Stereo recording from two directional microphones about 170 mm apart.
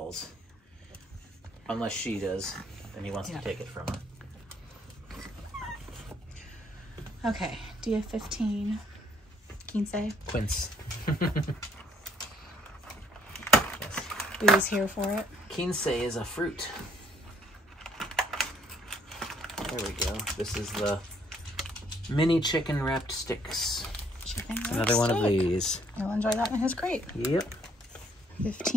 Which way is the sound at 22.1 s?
25° left (ahead or behind).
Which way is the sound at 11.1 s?
55° left (ahead or behind).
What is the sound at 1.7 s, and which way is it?
Speech, 5° left (ahead or behind).